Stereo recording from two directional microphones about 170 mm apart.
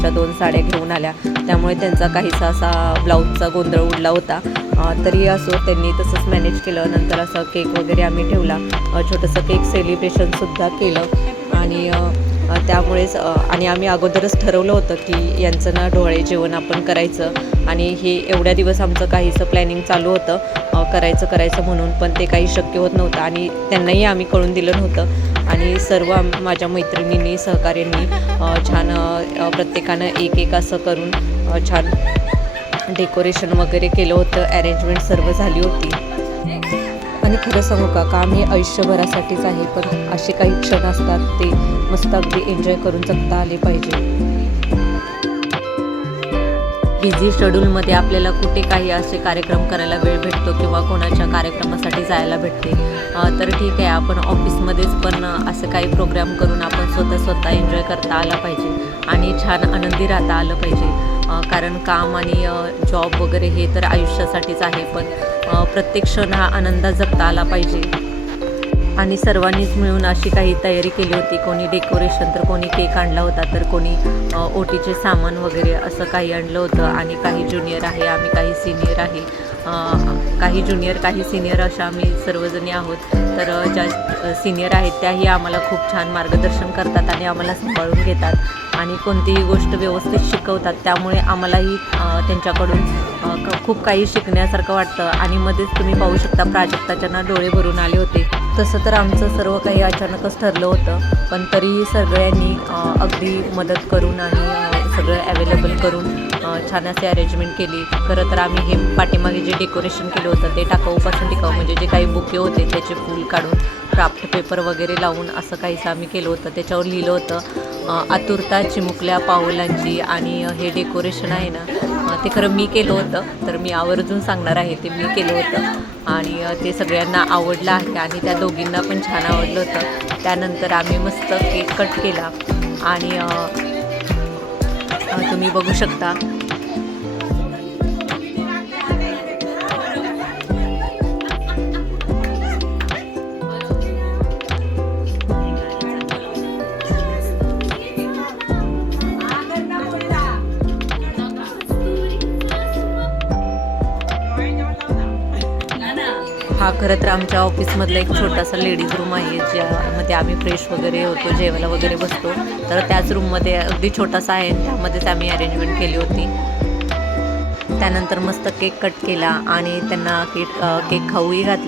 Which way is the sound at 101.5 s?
20° right (ahead or behind).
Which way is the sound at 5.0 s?
20° right (ahead or behind).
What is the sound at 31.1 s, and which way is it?
Speech, 5° right (ahead or behind).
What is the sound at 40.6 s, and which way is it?
Speech, centre (ahead or behind).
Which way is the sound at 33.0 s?
5° right (ahead or behind).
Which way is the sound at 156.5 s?
20° right (ahead or behind).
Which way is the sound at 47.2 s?
10° right (ahead or behind).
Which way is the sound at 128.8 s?
Centre (ahead or behind).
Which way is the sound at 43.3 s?
30° right (ahead or behind).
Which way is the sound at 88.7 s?
5° right (ahead or behind).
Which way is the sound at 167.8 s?
15° right (ahead or behind).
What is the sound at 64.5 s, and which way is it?
Speech, 5° right (ahead or behind).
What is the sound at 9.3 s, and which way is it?
Speech, 5° right (ahead or behind).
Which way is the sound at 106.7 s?
10° right (ahead or behind).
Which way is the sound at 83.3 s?
5° right (ahead or behind).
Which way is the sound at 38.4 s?
25° right (ahead or behind).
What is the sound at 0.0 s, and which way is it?
Speech, 10° right (ahead or behind).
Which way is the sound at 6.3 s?
5° right (ahead or behind).